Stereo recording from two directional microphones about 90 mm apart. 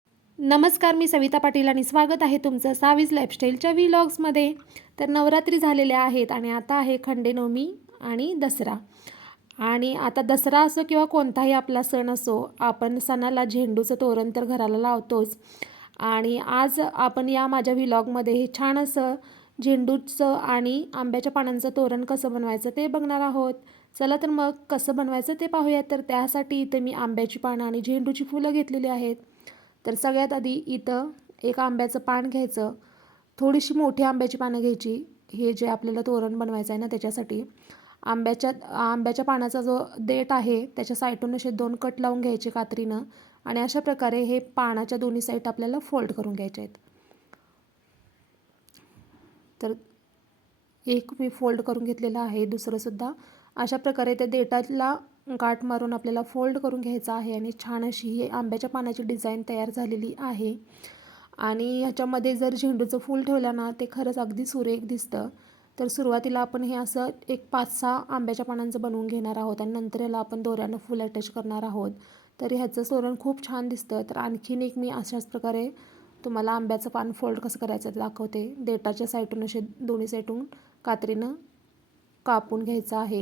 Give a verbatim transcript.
नमस्कार, मी सविता पाटील आणि स्वागत आहे तुमचं सावीज लाईफस्टाईलच्या व्लॉग्समध्ये। तर नवरात्री झालेले आहेत आणि आता आहे खंडेनवमी आणि दसरा। आणि आता दसरा असो किंवा कोणताही आपला सण असो, आपण सणाला झेंडूचं तोरण तर घराला लावतोच। आणि आज आपण या माझ्या व्लॉगमध्ये हे छान असं झेंडूचं आणि आंब्याच्या पानांचं तोरण कसं बनवायचं ते बघणार आहोत। चला तर मग कसं बनवायचं ते पाहूया। तर त्यासाठी इथे मी आंब्याची पानं आणि झेंडूची फुलं घेतलेली आहेत। तर सगळ्यात आधी इथं एक आंब्याचं पान घ्यायचं, थोडीशी मोठी आंब्याची पानं घ्यायची। हे जे आपल्याला तोरण बनवायचं आहे ना, त्याच्यासाठी आंब्याच्या आंब्याच्या पानाचा जो देठ आहे त्याच्या साईडून असे दोन कट लावून घ्यायचे कात्रीनं आणि अशा प्रकारे हे पानाच्या दोन्ही साईड आपल्याला फोल्ड करून घ्यायचे आहेत। तर एक मी फोल्ड करून घेतलेला आहे, दुसरं सुद्धा अशा प्रकारे त्या देठाला गाठ मारून आपल्याला फोल्ड करून घ्यायचा आहे। आणि छान अशी ही आंब्याच्या पानाची डिझाईन तयार झालेली आहे। आणि ह्याच्यामध्ये जर झेंडूचं फूल ठेवलं ना, ते खरंच अगदी सुरेख दिसतं। तर सुरुवातीला आपण हे असं एक पाच सहा आंब्याच्या पानांचं बनवून घेणार आहोत आणि नंतर याला आपण दोऱ्यानं फुल अटॅच करणार आहोत। तर ह्याचं तोरण खूप छान दिसतं। तर आणखीन एक मी अशाच प्रकारे तुम्हाला आंब्याचं पान फोल्ड कसं करायचं दाखवते। देठाच्या साईडून असे दोन्ही साईडून कात्रीनं कापून घ्यायचं आहे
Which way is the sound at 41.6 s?
40° right (ahead or behind).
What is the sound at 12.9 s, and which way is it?
A woman's voice, 65° right (ahead or behind).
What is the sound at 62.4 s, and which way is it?
A woman's voice, 45° right (ahead or behind).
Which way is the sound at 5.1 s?
75° right (ahead or behind).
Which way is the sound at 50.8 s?
40° right (ahead or behind).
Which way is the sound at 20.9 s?
65° right (ahead or behind).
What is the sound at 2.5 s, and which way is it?
A woman's voice, 90° right.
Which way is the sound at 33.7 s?
30° right (ahead or behind).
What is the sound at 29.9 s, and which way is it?
A woman's voice, 45° right (ahead or behind).